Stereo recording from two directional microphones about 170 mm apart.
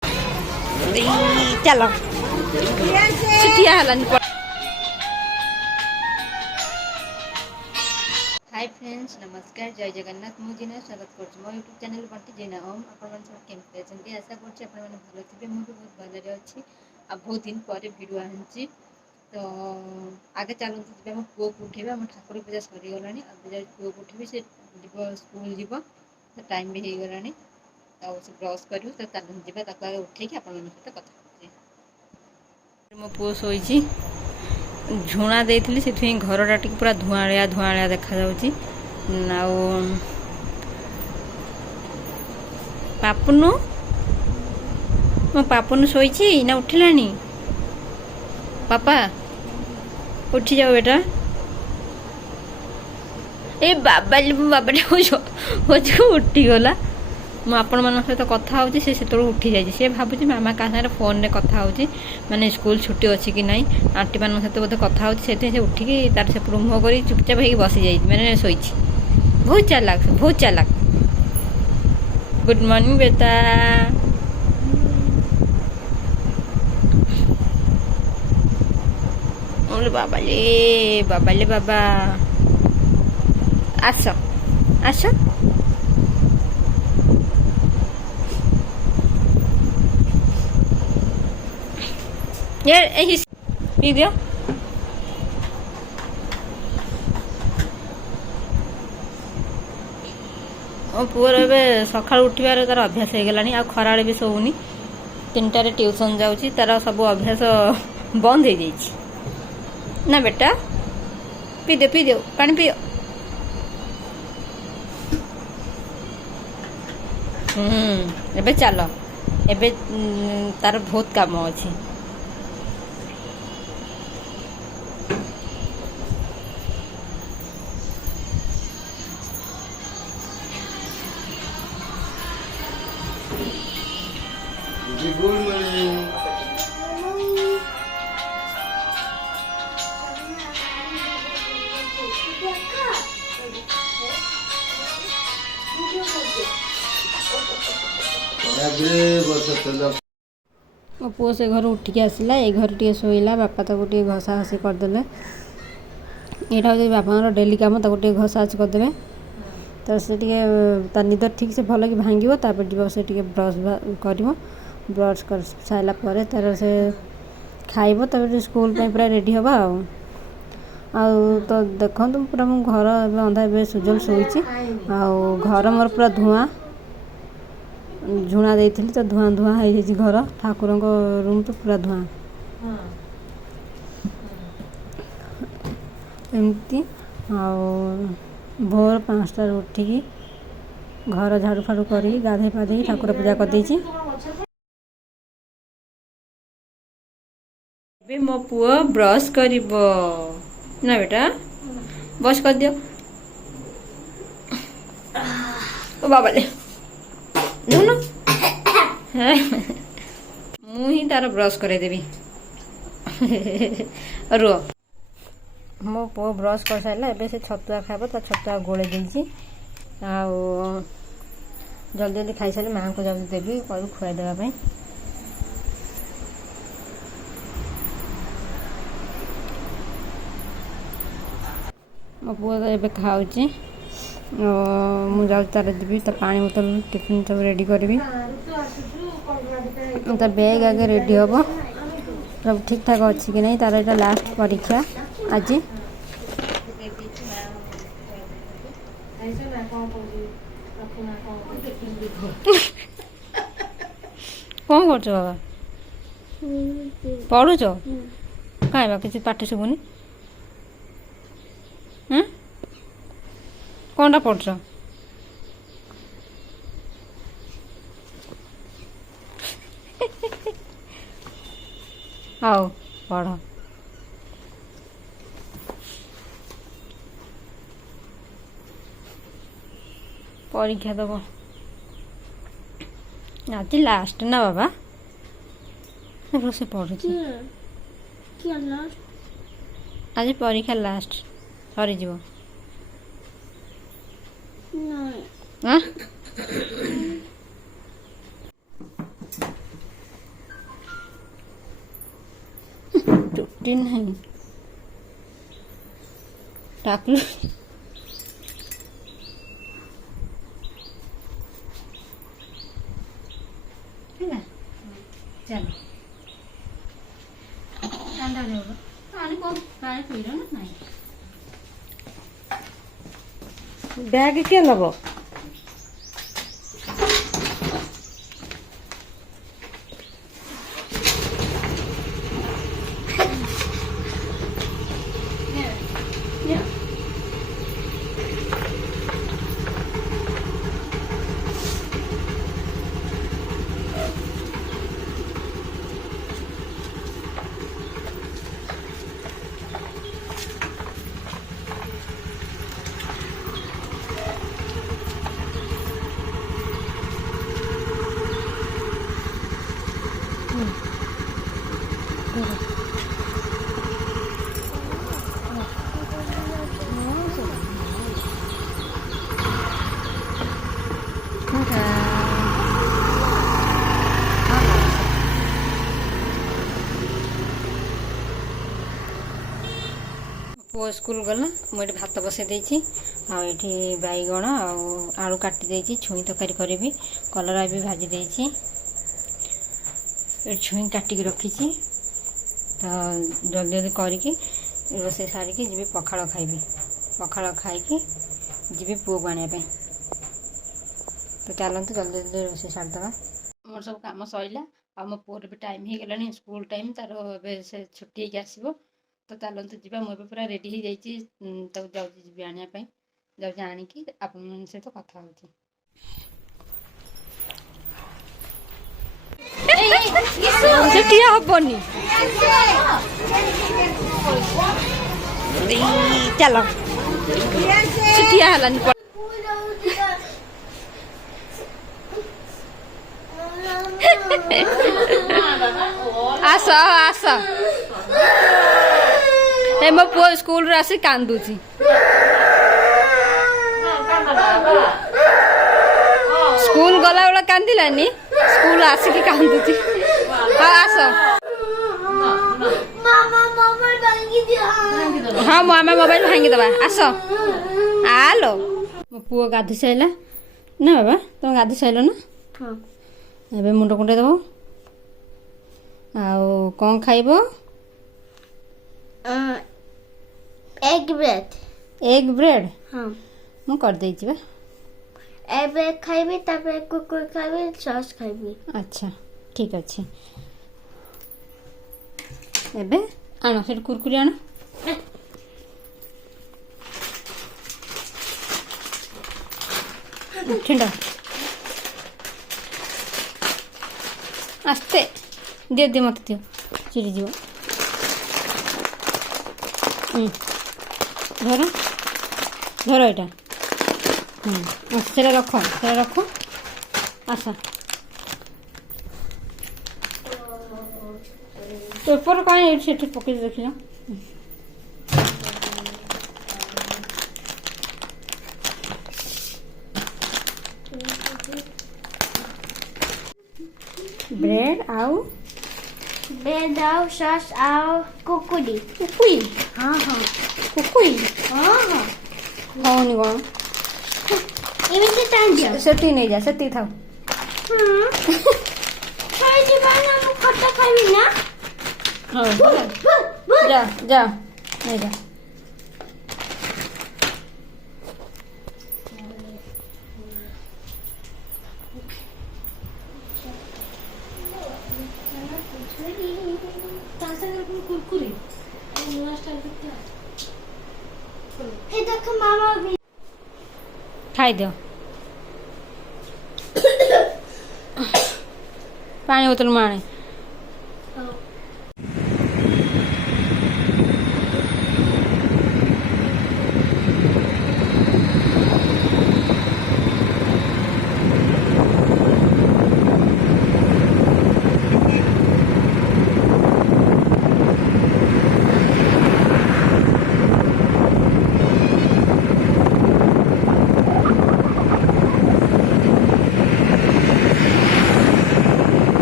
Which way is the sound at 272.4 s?
10° left (ahead or behind).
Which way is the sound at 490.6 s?
10° right (ahead or behind).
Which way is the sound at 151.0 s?
35° right (ahead or behind).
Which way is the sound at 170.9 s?
15° right (ahead or behind).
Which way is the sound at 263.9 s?
5° left (ahead or behind).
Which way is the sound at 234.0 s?
20° right (ahead or behind).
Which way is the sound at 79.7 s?
5° left (ahead or behind).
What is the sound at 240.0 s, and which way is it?
Speech, 20° right (ahead or behind).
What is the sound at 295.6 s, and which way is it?
Speech, 5° right (ahead or behind).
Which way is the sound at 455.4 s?
5° left (ahead or behind).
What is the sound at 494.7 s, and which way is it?
A woman's voice, 10° right (ahead or behind).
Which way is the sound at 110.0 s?
15° left (ahead or behind).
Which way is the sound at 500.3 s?
15° right (ahead or behind).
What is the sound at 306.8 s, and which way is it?
Speech, 40° right (ahead or behind).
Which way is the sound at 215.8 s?
10° right (ahead or behind).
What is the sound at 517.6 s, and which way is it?
Typing, 35° right (ahead or behind).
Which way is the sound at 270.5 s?
5° left (ahead or behind).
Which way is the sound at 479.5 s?
35° right (ahead or behind).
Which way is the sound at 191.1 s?
10° right (ahead or behind).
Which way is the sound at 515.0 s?
40° right (ahead or behind).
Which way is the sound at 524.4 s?
15° right (ahead or behind).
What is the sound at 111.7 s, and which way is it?
A woman's voice, 15° left (ahead or behind).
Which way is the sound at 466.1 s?
50° right (ahead or behind).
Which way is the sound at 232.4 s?
30° right (ahead or behind).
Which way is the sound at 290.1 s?
Centre (ahead or behind).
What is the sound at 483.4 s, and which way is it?
Speech, 35° right (ahead or behind).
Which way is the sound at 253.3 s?
55° left (ahead or behind).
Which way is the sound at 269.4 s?
10° left (ahead or behind).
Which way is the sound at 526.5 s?
Centre (ahead or behind).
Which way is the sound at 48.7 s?
Centre (ahead or behind).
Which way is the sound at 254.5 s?
5° left (ahead or behind).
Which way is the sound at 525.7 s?
50° right (ahead or behind).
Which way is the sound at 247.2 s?
10° right (ahead or behind).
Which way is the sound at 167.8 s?
20° right (ahead or behind).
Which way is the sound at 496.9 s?
30° right (ahead or behind).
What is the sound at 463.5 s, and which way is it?
A woman's voice, 50° right (ahead or behind).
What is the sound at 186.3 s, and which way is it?
A woman's voice, 15° right (ahead or behind).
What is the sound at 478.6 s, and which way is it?
A woman's voice, 45° right (ahead or behind).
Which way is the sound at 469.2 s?
Centre (ahead or behind).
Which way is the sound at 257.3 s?
5° left (ahead or behind).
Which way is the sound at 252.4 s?
10° left (ahead or behind).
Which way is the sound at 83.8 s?
10° left (ahead or behind).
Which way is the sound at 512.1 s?
30° right (ahead or behind).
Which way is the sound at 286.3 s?
15° left (ahead or behind).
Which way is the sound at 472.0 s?
45° right (ahead or behind).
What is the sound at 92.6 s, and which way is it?
A woman's voice, 5° left (ahead or behind).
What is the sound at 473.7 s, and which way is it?
A woman's voice, 45° right (ahead or behind).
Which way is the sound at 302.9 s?
25° right (ahead or behind).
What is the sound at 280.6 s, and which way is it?
A woman's voice, 10° left (ahead or behind).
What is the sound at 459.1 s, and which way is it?
A woman's voice, 35° right (ahead or behind).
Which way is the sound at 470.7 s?
Centre (ahead or behind).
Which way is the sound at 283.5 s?
10° left (ahead or behind).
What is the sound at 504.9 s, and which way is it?
Speech, 40° right (ahead or behind).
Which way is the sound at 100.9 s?
10° left (ahead or behind).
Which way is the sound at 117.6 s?
15° left (ahead or behind).